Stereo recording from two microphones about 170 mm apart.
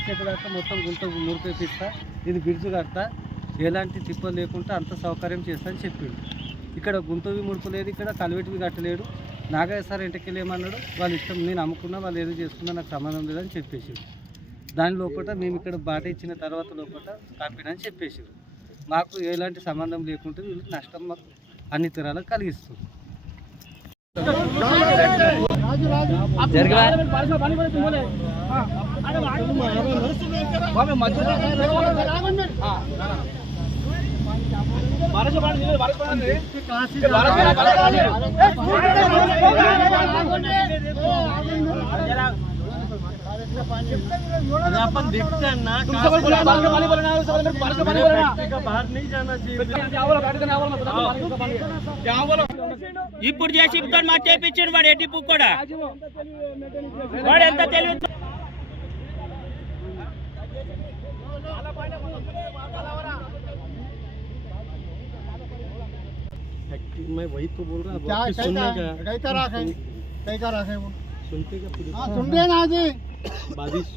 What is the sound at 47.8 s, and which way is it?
Speech, 5° right (ahead or behind).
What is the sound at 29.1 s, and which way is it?
Speech, centre (ahead or behind).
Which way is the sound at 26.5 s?
15° left (ahead or behind).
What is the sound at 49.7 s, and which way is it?
Speech, 15° right (ahead or behind).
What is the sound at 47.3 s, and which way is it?
Speech, 20° right (ahead or behind).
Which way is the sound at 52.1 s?
45° right (ahead or behind).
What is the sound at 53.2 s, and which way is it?
Speech, 90° right.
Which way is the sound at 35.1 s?
20° right (ahead or behind).